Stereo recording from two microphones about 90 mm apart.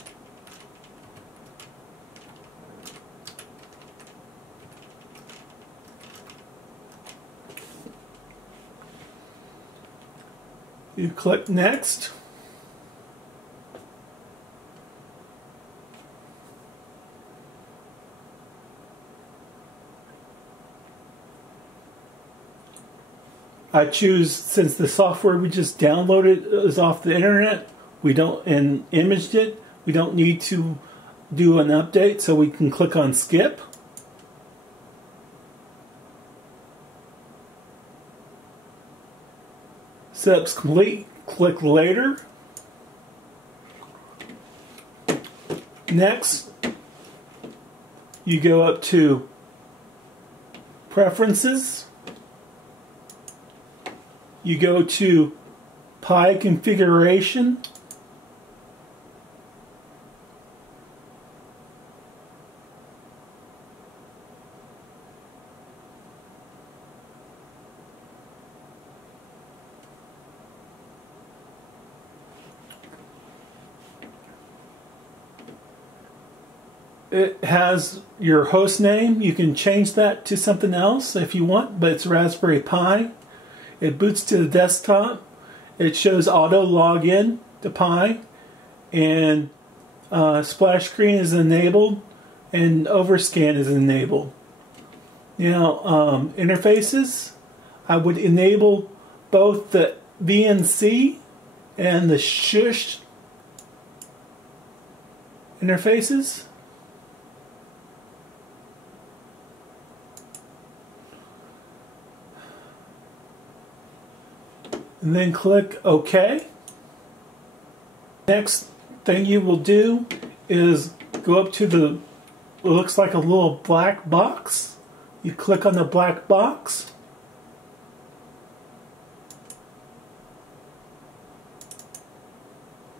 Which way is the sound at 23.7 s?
45° right (ahead or behind).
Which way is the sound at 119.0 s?
45° right (ahead or behind).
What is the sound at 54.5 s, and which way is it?
Speech, 45° right (ahead or behind).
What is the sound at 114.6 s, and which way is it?
Speech, 50° right (ahead or behind).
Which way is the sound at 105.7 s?
45° right (ahead or behind).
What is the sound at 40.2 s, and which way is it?
A man's voice, 45° right (ahead or behind).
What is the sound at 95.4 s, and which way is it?
Speech, 45° right (ahead or behind).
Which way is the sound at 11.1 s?
45° right (ahead or behind).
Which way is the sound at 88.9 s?
45° right (ahead or behind).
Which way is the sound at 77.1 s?
45° right (ahead or behind).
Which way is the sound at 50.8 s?
50° right (ahead or behind).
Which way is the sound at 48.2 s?
45° right (ahead or behind).